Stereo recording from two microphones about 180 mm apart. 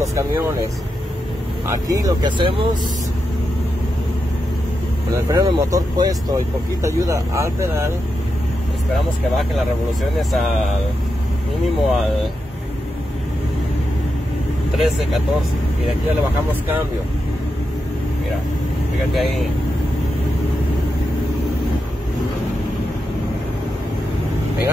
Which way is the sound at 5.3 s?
20° right (ahead or behind).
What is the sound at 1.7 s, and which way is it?
Speech, 20° right (ahead or behind).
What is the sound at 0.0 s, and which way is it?
Speech, 15° right (ahead or behind).